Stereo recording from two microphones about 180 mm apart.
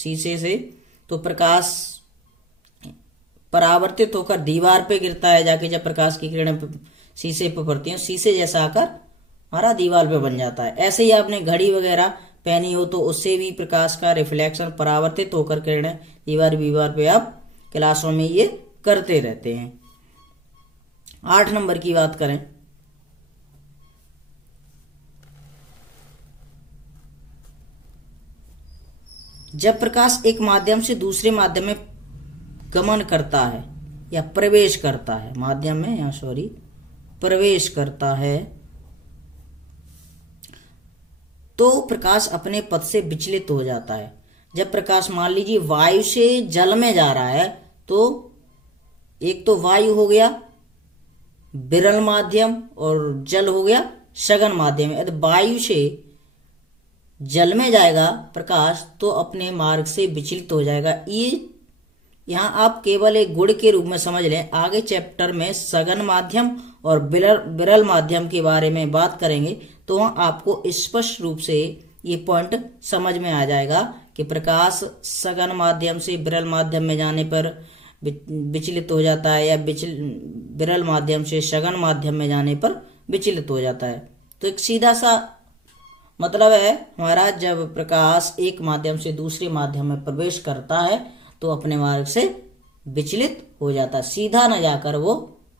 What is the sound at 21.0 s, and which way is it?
Speech, 40° right (ahead or behind).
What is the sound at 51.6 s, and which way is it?
Speech, 45° right (ahead or behind).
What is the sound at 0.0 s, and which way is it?
Speech, 40° right (ahead or behind).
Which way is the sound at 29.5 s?
45° right (ahead or behind).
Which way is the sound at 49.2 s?
40° right (ahead or behind).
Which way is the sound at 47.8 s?
40° right (ahead or behind).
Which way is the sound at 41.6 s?
45° right (ahead or behind).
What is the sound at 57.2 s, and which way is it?
Speech, 40° right (ahead or behind).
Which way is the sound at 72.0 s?
40° right (ahead or behind).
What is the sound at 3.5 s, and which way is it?
Speech, 40° right (ahead or behind).